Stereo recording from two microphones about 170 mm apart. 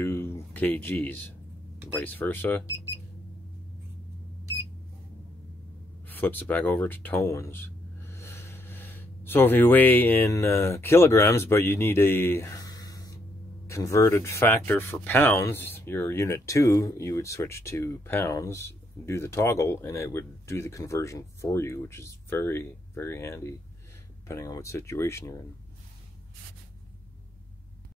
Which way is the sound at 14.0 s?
15° left (ahead or behind).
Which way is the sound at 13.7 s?
15° left (ahead or behind).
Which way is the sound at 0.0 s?
15° left (ahead or behind).